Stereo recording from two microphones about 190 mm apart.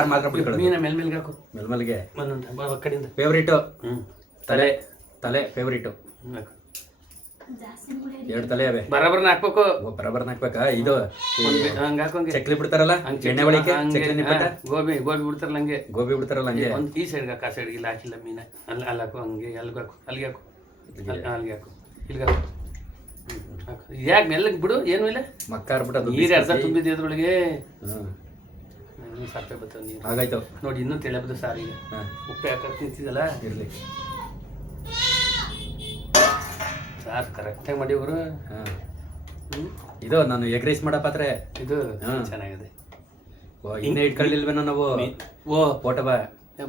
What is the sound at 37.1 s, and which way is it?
Speech, centre (ahead or behind).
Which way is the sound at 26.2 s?
5° right (ahead or behind).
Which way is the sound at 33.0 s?
15° right (ahead or behind).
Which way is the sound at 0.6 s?
5° right (ahead or behind).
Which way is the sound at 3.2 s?
15° left (ahead or behind).